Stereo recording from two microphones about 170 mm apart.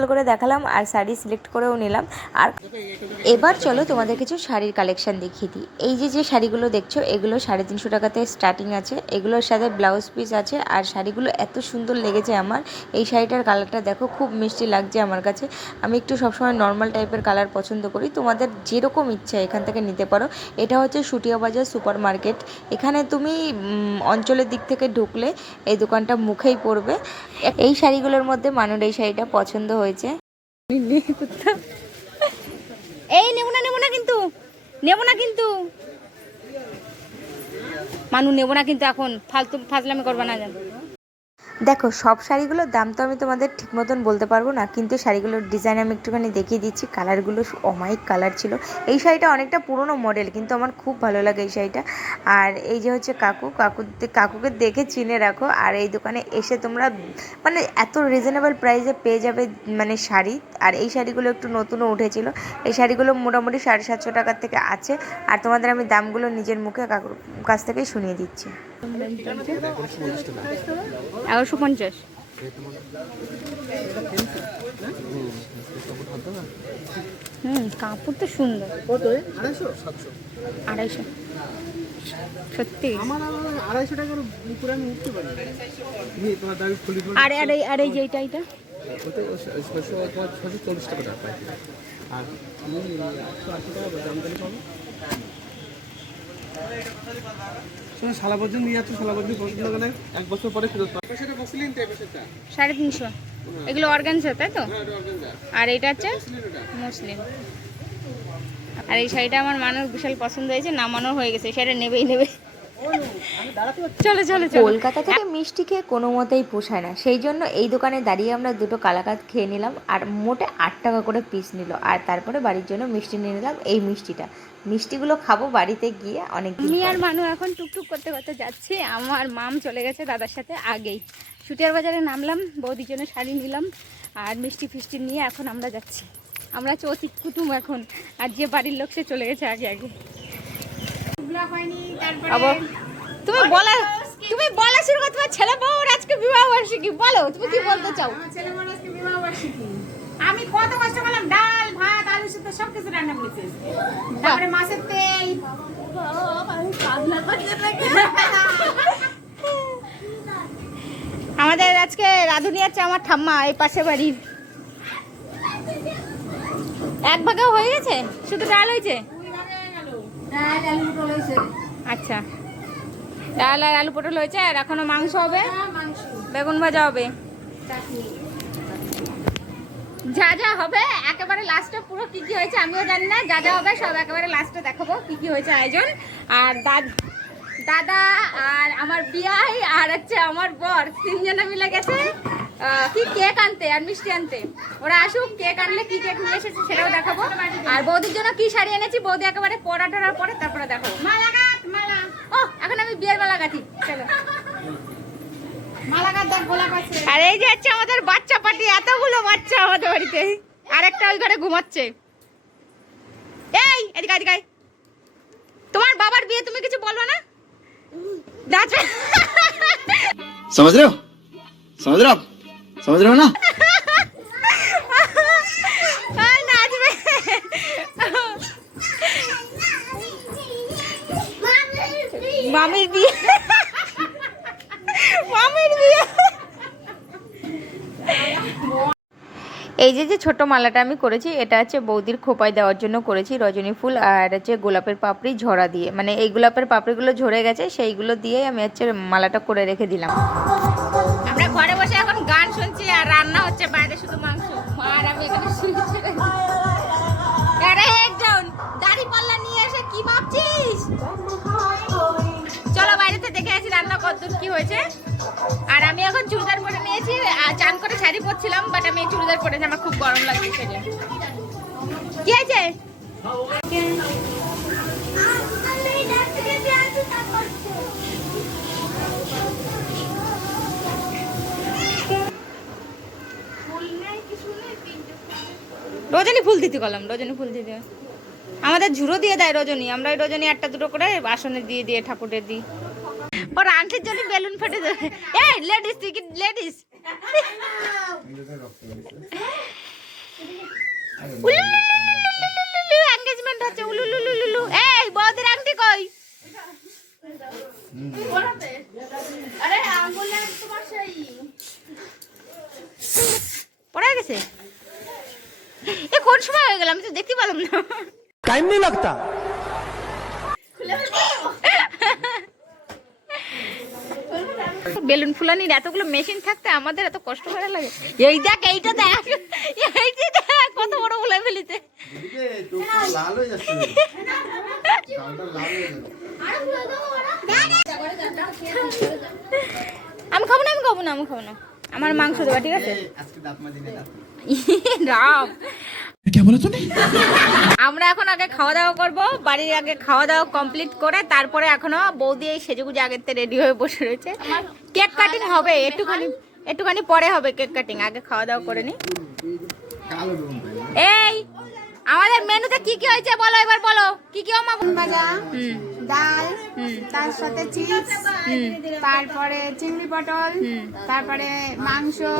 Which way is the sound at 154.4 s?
15° right (ahead or behind).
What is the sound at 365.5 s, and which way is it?
A woman's voice, 5° right (ahead or behind).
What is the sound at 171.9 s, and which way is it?
A woman's voice, 10° left (ahead or behind).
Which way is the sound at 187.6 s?
5° left (ahead or behind).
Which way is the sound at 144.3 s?
5° left (ahead or behind).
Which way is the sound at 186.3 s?
20° right (ahead or behind).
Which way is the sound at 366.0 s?
20° right (ahead or behind).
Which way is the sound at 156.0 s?
25° left (ahead or behind).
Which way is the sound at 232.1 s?
15° right (ahead or behind).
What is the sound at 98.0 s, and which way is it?
Speech, 60° right (ahead or behind).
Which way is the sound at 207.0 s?
10° right (ahead or behind).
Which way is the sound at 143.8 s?
30° left (ahead or behind).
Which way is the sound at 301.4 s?
5° right (ahead or behind).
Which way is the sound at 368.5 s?
5° right (ahead or behind).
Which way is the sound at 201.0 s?
65° left (ahead or behind).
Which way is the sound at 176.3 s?
Centre (ahead or behind).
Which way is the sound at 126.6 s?
15° right (ahead or behind).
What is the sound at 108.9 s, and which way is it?
A woman's voice, centre (ahead or behind).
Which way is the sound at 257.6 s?
Centre (ahead or behind).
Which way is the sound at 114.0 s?
Centre (ahead or behind).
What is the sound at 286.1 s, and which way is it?
A woman's voice, centre (ahead or behind).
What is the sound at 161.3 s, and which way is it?
A woman's voice, 5° left (ahead or behind).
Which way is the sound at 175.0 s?
25° left (ahead or behind).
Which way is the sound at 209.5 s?
10° right (ahead or behind).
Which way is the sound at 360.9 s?
10° left (ahead or behind).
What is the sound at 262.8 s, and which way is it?
Music, 5° left (ahead or behind).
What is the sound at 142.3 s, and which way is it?
Speech, 10° right (ahead or behind).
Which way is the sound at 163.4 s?
15° left (ahead or behind).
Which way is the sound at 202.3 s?
5° left (ahead or behind).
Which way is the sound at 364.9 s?
20° right (ahead or behind).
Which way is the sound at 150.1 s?
10° right (ahead or behind).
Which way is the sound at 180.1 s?
5° right (ahead or behind).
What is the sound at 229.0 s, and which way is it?
Children playing, centre (ahead or behind).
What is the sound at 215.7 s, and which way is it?
Speech, 10° right (ahead or behind).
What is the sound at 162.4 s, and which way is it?
Speech, 10° right (ahead or behind).